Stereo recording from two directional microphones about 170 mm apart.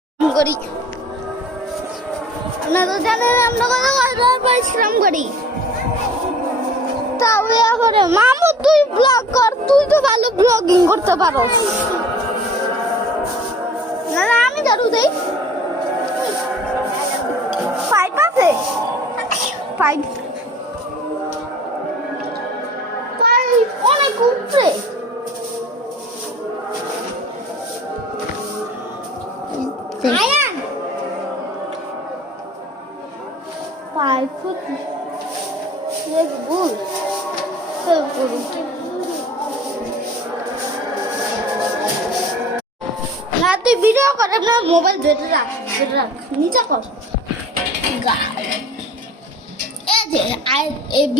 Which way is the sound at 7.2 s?
15° left (ahead or behind).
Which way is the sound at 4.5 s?
55° right (ahead or behind).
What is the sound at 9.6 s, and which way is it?
Child singing, 5° left (ahead or behind).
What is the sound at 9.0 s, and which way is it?
Speech, 20° left (ahead or behind).